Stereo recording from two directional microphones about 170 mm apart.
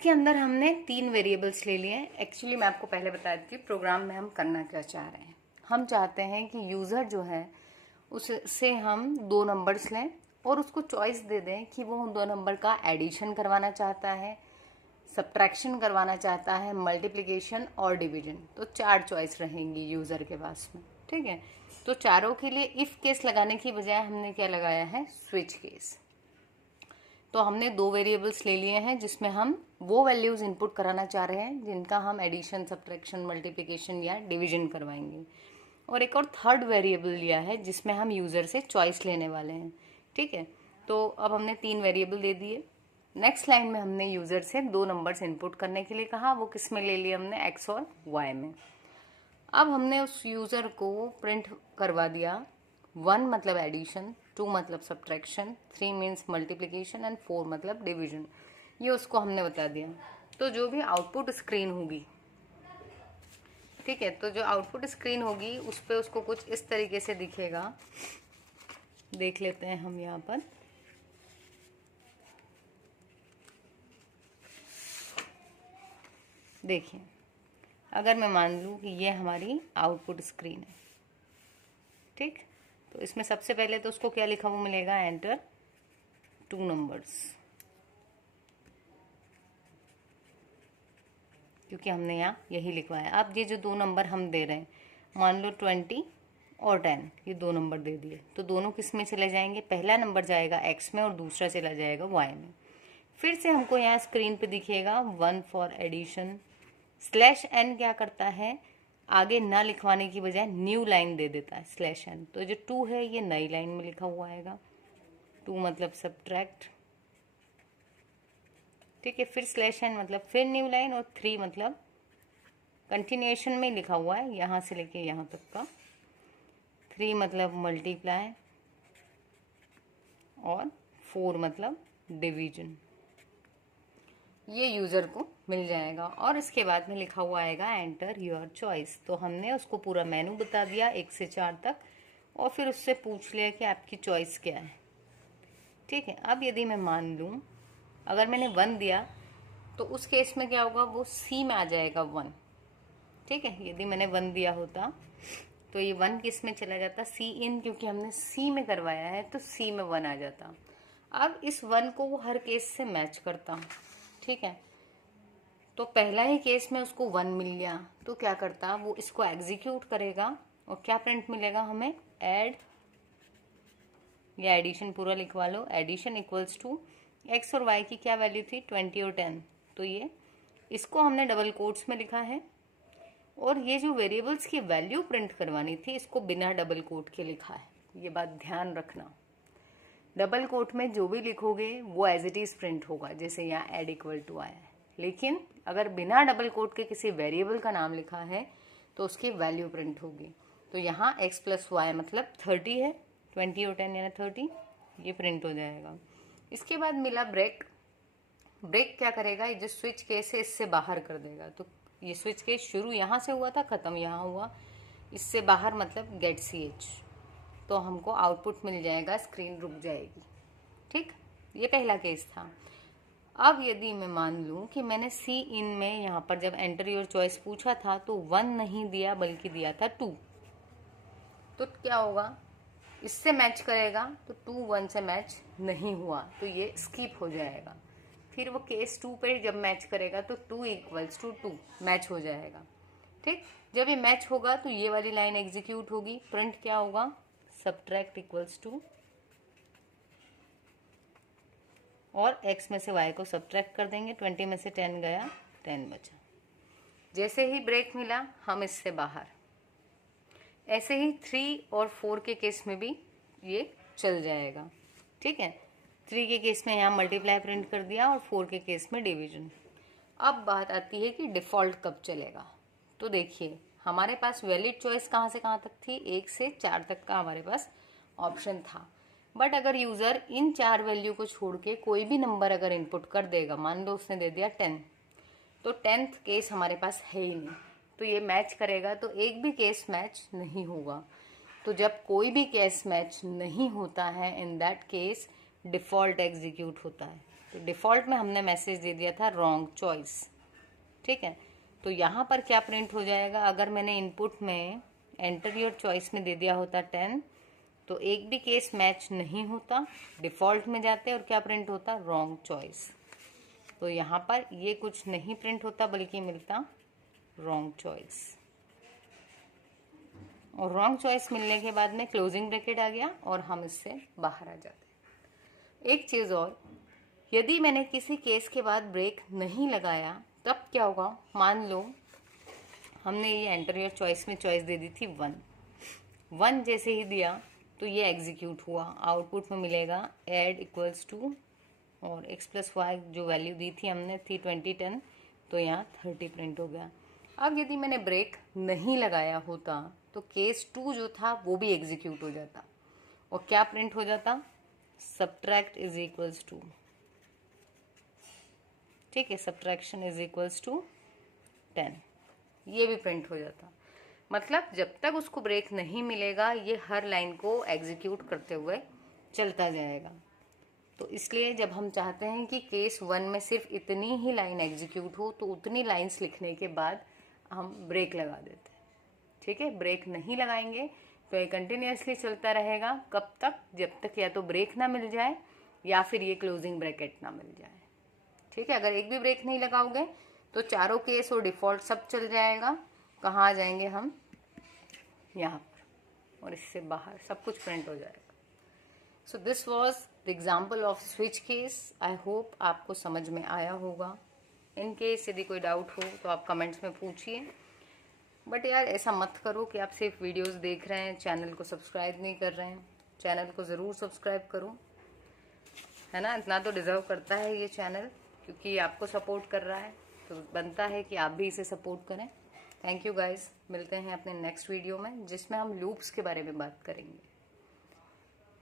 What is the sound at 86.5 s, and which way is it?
Speech, 50° right (ahead or behind).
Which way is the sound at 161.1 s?
35° right (ahead or behind).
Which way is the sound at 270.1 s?
25° right (ahead or behind).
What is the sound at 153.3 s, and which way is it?
A woman's voice, 35° right (ahead or behind).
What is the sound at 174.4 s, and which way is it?
A woman's voice, 35° right (ahead or behind).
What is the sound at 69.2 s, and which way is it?
A woman's voice, 40° right (ahead or behind).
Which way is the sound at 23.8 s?
30° right (ahead or behind).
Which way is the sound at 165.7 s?
30° right (ahead or behind).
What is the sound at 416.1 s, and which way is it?
A woman's voice, centre (ahead or behind).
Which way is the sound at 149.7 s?
25° right (ahead or behind).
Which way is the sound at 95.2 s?
45° right (ahead or behind).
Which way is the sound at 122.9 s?
40° right (ahead or behind).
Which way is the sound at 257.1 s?
20° right (ahead or behind).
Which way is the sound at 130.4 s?
45° right (ahead or behind).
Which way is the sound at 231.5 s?
25° right (ahead or behind).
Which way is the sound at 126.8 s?
40° right (ahead or behind).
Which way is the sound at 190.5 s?
15° right (ahead or behind).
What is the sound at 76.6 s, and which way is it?
Speech, 40° right (ahead or behind).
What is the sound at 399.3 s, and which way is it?
A woman's voice, 25° right (ahead or behind).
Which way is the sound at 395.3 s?
10° right (ahead or behind).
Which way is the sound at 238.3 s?
15° right (ahead or behind).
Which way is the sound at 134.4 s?
25° right (ahead or behind).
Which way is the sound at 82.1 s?
40° right (ahead or behind).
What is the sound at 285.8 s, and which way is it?
A woman's voice, 30° right (ahead or behind).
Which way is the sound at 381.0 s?
10° right (ahead or behind).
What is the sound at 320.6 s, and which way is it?
A woman's voice, 40° right (ahead or behind).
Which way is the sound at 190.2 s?
15° right (ahead or behind).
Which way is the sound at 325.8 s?
25° right (ahead or behind).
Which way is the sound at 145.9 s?
45° right (ahead or behind).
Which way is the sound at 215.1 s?
30° right (ahead or behind).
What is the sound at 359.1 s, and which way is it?
A woman's voice, 35° right (ahead or behind).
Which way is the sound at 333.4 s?
35° right (ahead or behind).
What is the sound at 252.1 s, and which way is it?
A woman's voice, 40° right (ahead or behind).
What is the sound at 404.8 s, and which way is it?
Speech, 10° right (ahead or behind).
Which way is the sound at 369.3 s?
35° right (ahead or behind).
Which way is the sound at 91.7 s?
45° right (ahead or behind).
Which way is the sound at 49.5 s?
25° right (ahead or behind).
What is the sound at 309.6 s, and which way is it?
A woman's voice, 35° right (ahead or behind).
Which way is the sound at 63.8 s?
5° left (ahead or behind).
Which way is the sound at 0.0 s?
50° right (ahead or behind).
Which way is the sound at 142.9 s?
45° right (ahead or behind).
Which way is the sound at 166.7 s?
30° right (ahead or behind).